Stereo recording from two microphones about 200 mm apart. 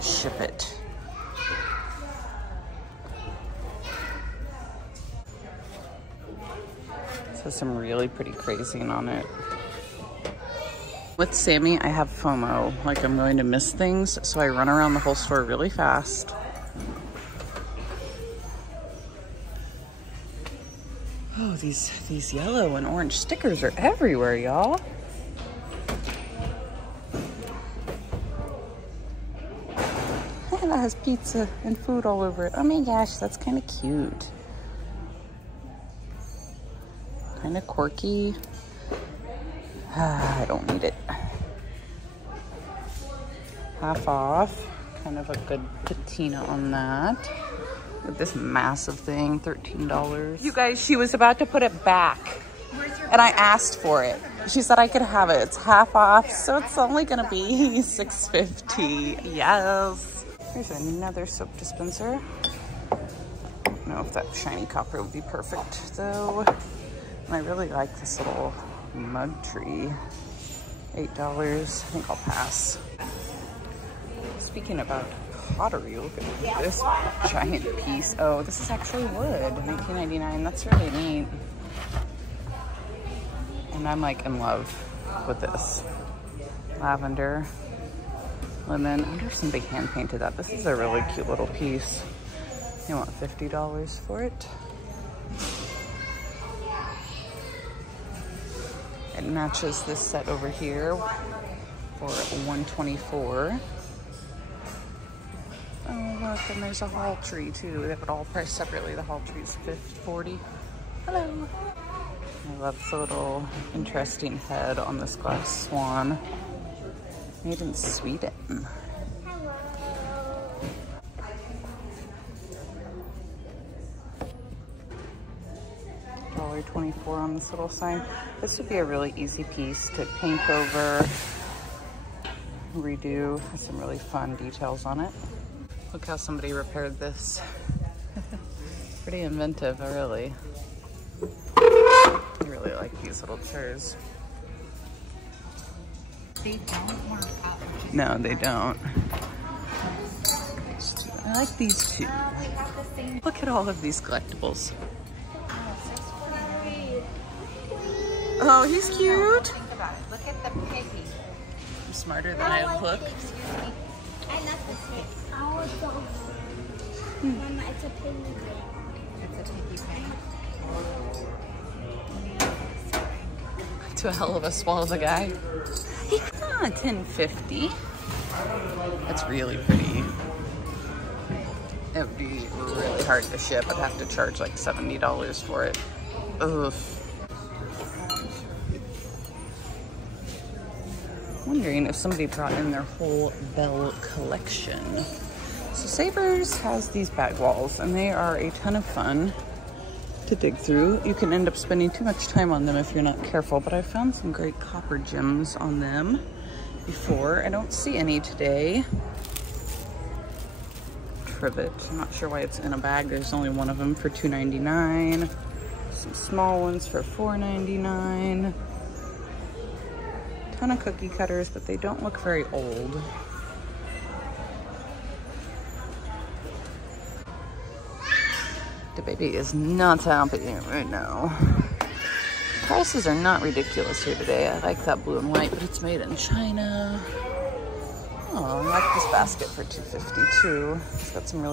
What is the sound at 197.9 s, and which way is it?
Speech, 5° right (ahead or behind).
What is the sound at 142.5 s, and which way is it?
Speech, 10° right (ahead or behind).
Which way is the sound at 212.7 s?
20° right (ahead or behind).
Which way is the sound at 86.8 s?
Centre (ahead or behind).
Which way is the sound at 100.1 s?
5° right (ahead or behind).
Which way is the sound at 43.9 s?
10° right (ahead or behind).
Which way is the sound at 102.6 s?
15° right (ahead or behind).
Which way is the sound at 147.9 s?
10° left (ahead or behind).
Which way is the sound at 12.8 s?
25° right (ahead or behind).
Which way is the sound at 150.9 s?
10° right (ahead or behind).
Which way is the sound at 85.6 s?
10° left (ahead or behind).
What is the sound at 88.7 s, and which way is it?
Speech, 5° right (ahead or behind).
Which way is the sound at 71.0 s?
15° right (ahead or behind).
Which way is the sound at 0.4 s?
25° right (ahead or behind).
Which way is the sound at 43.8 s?
15° right (ahead or behind).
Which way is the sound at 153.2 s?
10° right (ahead or behind).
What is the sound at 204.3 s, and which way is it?
Speech, 20° right (ahead or behind).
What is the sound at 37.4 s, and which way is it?
Speech, 20° right (ahead or behind).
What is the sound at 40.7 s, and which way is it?
Music, 15° right (ahead or behind).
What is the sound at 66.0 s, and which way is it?
A woman's voice, 15° right (ahead or behind).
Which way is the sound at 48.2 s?
5° right (ahead or behind).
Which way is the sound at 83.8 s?
5° right (ahead or behind).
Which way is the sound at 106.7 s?
15° right (ahead or behind).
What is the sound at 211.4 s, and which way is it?
Speech, 10° right (ahead or behind).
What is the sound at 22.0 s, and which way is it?
Speech, 35° right (ahead or behind).